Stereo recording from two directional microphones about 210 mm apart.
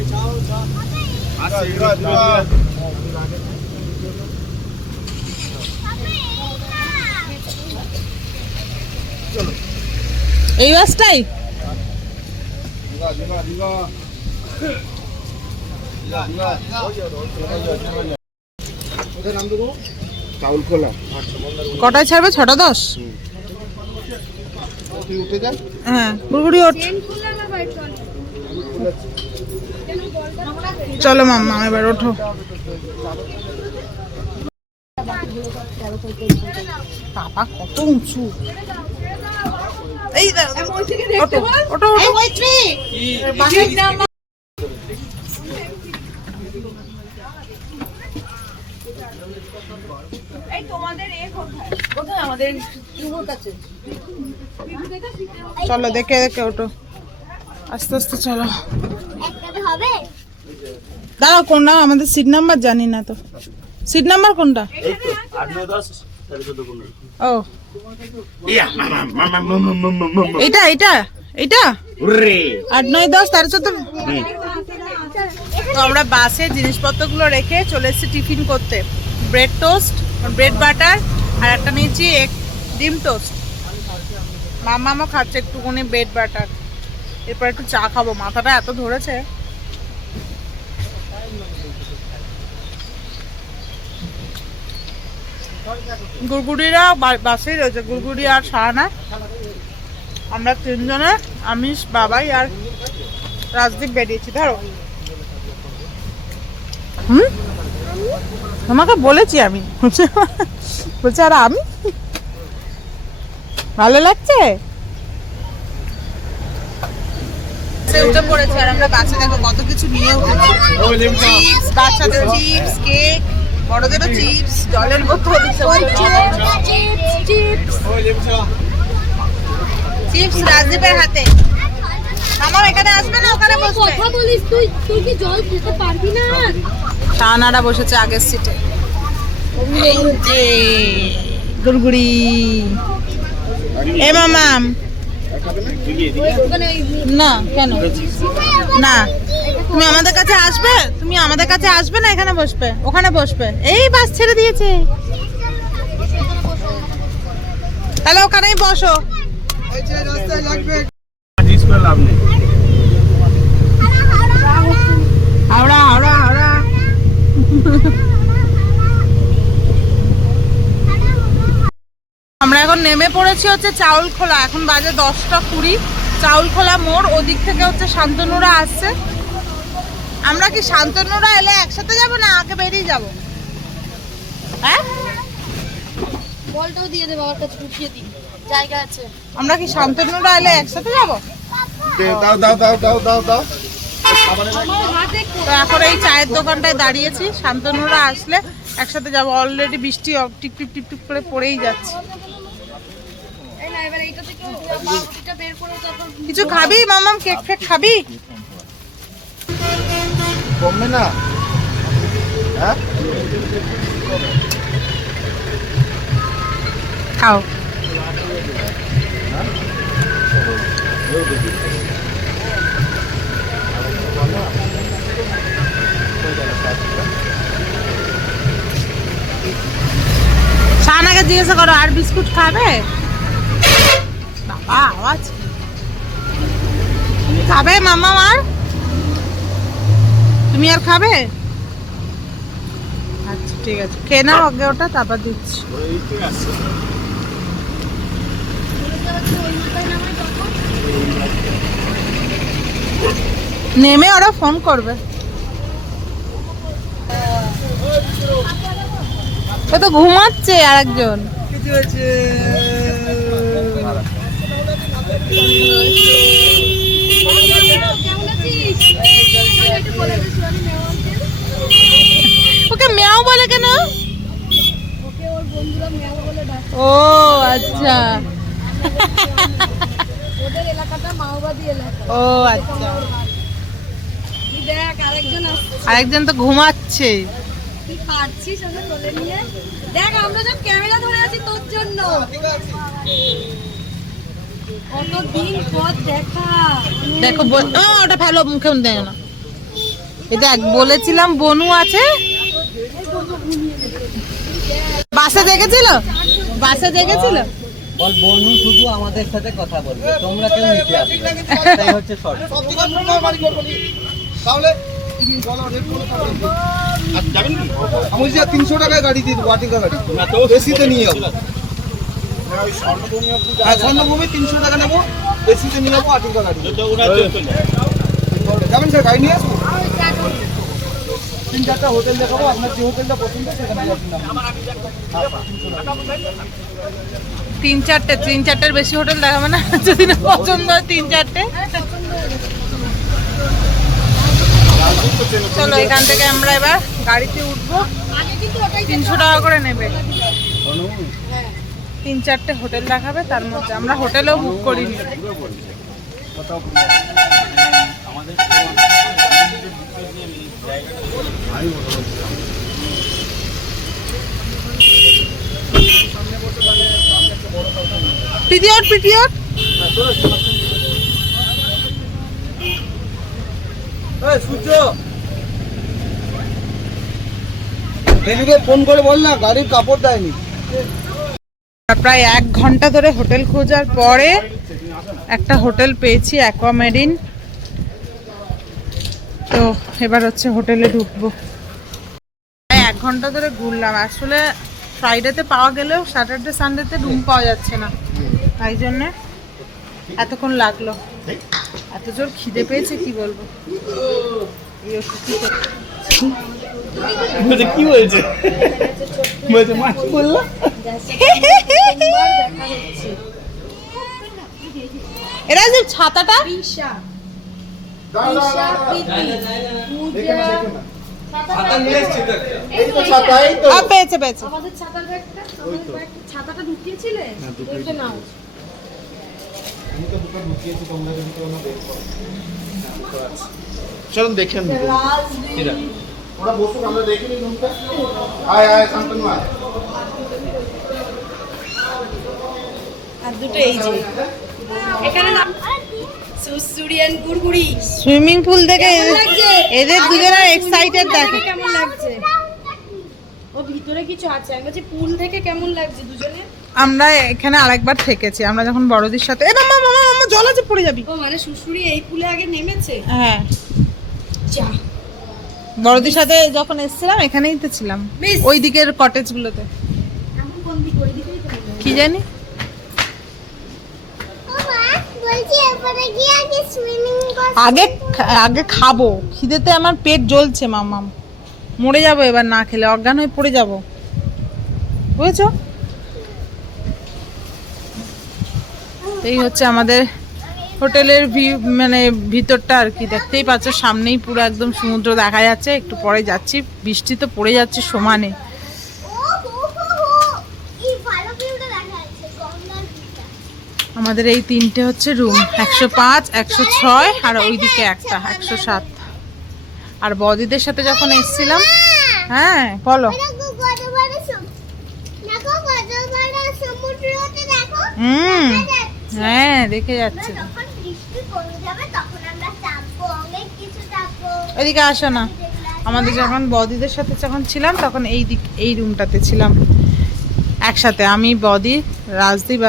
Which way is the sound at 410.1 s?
10° left (ahead or behind).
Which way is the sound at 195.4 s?
5° right (ahead or behind).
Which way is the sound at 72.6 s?
25° right (ahead or behind).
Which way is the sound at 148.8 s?
15° right (ahead or behind).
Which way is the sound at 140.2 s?
10° left (ahead or behind).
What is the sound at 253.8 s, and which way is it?
Speech, 10° right (ahead or behind).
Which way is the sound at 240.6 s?
Centre (ahead or behind).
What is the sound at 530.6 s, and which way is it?
Speech, 10° right (ahead or behind).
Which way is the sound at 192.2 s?
50° right (ahead or behind).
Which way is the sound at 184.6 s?
10° right (ahead or behind).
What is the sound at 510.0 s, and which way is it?
A child's voice, 10° right (ahead or behind).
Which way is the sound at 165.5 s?
30° left (ahead or behind).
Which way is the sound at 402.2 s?
5° right (ahead or behind).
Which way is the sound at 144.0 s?
5° left (ahead or behind).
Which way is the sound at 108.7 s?
5° right (ahead or behind).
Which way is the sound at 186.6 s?
45° right (ahead or behind).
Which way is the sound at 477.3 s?
5° right (ahead or behind).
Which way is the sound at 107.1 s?
10° right (ahead or behind).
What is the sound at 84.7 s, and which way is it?
Speech, 10° right (ahead or behind).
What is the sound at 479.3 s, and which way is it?
A woman's voice, 15° right (ahead or behind).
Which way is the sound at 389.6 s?
10° right (ahead or behind).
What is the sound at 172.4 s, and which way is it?
Speech, 5° right (ahead or behind).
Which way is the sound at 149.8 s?
5° left (ahead or behind).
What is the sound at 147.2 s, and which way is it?
Speech, 25° right (ahead or behind).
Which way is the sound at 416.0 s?
25° left (ahead or behind).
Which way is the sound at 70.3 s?
20° right (ahead or behind).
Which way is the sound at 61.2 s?
30° right (ahead or behind).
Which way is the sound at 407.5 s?
25° left (ahead or behind).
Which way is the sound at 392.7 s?
5° right (ahead or behind).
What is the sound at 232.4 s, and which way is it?
Speech, 5° right (ahead or behind).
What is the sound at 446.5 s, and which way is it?
Music, 45° right (ahead or behind).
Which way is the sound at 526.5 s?
15° right (ahead or behind).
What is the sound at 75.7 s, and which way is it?
Speech, 5° right (ahead or behind).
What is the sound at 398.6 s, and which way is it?
Speech, 5° right (ahead or behind).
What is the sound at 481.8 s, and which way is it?
Speech, 5° right (ahead or behind).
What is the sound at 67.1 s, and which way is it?
A woman's voice, 25° right (ahead or behind).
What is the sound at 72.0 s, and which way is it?
Speech, 25° left (ahead or behind).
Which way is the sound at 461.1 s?
40° right (ahead or behind).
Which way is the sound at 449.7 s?
5° right (ahead or behind).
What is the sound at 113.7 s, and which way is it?
Speech, 25° right (ahead or behind).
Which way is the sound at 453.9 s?
55° right (ahead or behind).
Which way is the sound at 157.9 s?
Centre (ahead or behind).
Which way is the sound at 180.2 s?
15° right (ahead or behind).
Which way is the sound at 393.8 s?
10° right (ahead or behind).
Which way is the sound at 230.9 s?
5° right (ahead or behind).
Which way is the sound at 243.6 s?
5° right (ahead or behind).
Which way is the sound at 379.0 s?
25° left (ahead or behind).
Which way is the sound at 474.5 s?
25° right (ahead or behind).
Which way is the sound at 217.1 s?
10° right (ahead or behind).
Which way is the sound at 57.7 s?
10° right (ahead or behind).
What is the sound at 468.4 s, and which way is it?
Speech, 15° right (ahead or behind).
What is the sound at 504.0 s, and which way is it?
Speech, 10° right (ahead or behind).